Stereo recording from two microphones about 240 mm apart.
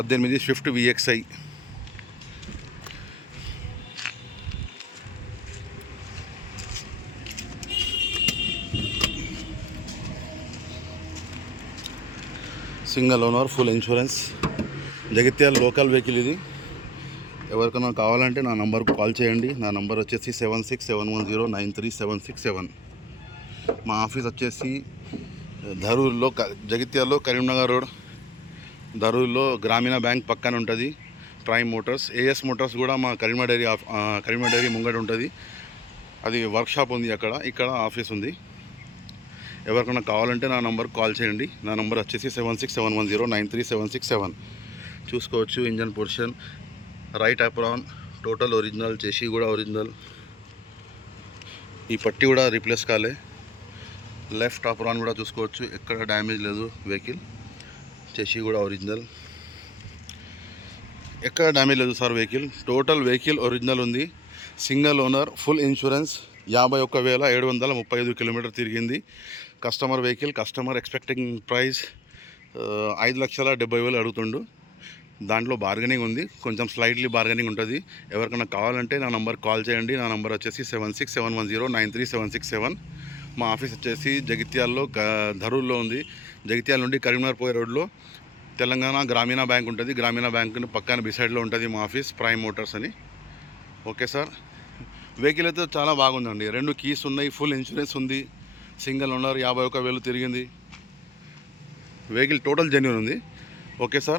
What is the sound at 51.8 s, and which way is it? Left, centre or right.
Speech, centre.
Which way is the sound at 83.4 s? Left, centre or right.
Centre.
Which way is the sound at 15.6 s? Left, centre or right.
Right.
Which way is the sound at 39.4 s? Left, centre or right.
Centre.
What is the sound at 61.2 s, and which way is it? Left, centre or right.
Speech, centre.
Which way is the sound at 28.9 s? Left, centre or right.
Centre.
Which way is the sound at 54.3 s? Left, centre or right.
Centre.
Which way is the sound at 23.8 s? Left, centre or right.
Centre.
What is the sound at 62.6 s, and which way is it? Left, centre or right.
Speech, centre.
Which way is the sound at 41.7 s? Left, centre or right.
Centre.